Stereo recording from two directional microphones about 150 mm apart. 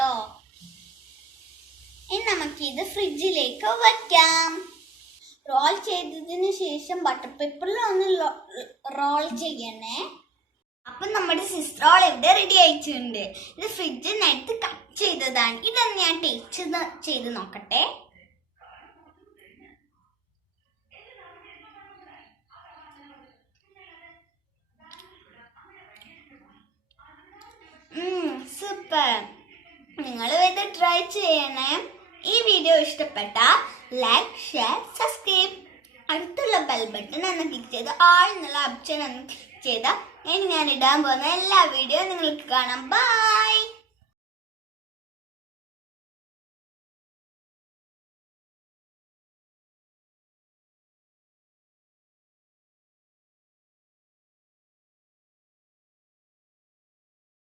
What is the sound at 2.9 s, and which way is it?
A child's voice, 15° left (ahead or behind).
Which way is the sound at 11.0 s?
15° left (ahead or behind).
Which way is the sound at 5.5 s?
5° left (ahead or behind).